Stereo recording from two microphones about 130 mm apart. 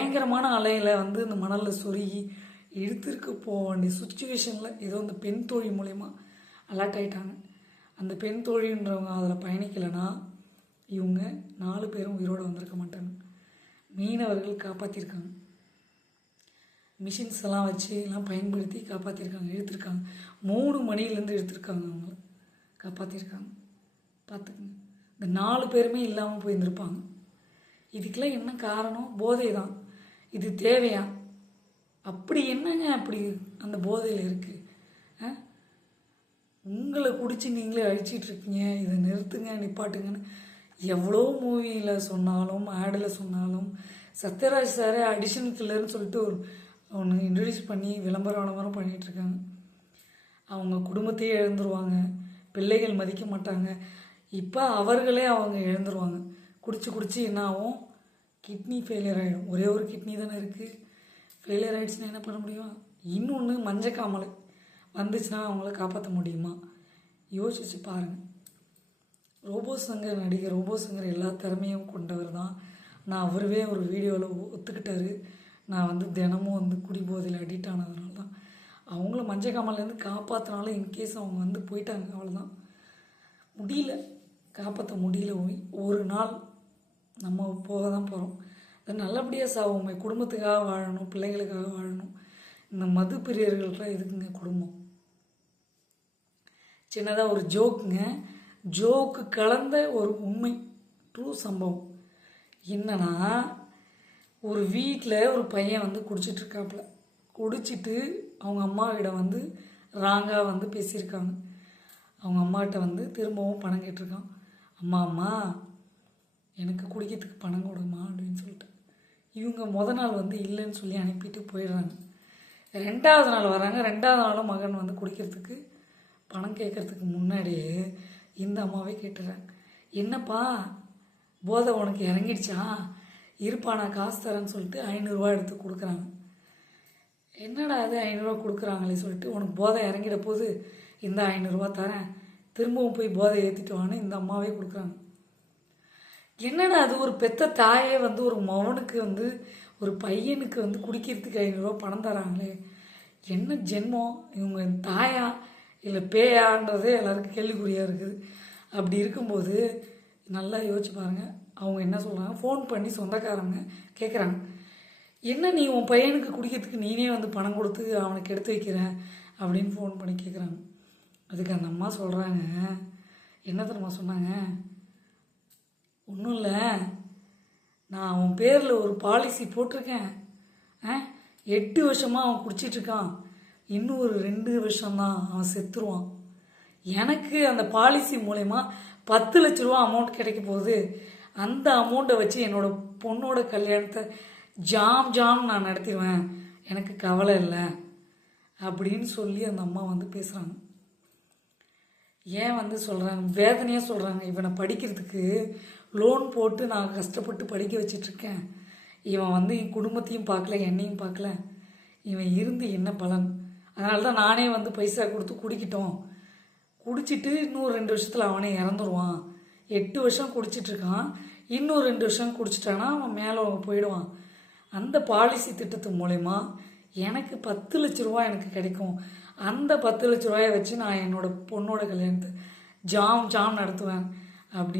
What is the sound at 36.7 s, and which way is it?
A woman's voice, 20° right (ahead or behind).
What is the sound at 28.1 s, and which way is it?
A woman's voice, 15° right (ahead or behind).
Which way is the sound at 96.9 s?
15° right (ahead or behind).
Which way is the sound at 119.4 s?
15° right (ahead or behind).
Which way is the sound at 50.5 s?
15° right (ahead or behind).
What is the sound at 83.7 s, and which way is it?
A man's voice, 15° right (ahead or behind).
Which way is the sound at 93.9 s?
15° right (ahead or behind).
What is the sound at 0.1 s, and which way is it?
A man's voice, 15° right (ahead or behind).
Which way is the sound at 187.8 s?
15° right (ahead or behind).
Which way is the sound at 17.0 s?
15° right (ahead or behind).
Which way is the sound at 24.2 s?
15° right (ahead or behind).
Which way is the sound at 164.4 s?
15° right (ahead or behind).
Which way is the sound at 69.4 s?
15° right (ahead or behind).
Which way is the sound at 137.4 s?
15° right (ahead or behind).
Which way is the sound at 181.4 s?
15° right (ahead or behind).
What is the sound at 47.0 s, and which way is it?
Speech, 15° right (ahead or behind).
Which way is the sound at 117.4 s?
15° right (ahead or behind).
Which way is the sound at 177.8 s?
15° right (ahead or behind).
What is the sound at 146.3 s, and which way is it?
A woman's voice, 15° right (ahead or behind).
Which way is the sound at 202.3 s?
15° right (ahead or behind).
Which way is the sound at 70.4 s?
15° right (ahead or behind).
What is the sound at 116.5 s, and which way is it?
Speech, 15° right (ahead or behind).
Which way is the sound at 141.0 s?
15° right (ahead or behind).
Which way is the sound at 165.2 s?
15° right (ahead or behind).